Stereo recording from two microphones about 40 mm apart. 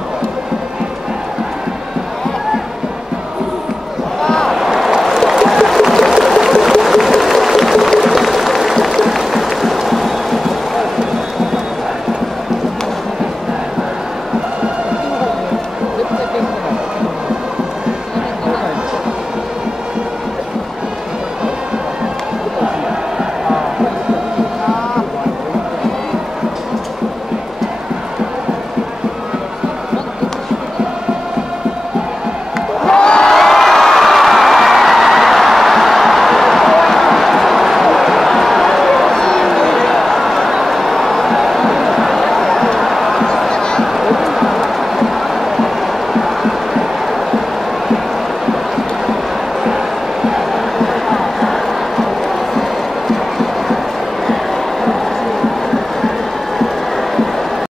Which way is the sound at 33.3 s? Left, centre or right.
Centre.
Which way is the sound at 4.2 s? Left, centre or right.
Centre.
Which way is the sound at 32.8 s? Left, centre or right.
Centre.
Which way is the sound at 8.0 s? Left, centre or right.
Centre.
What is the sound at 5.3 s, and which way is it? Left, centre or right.
Applause, centre.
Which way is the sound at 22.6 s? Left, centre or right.
Centre.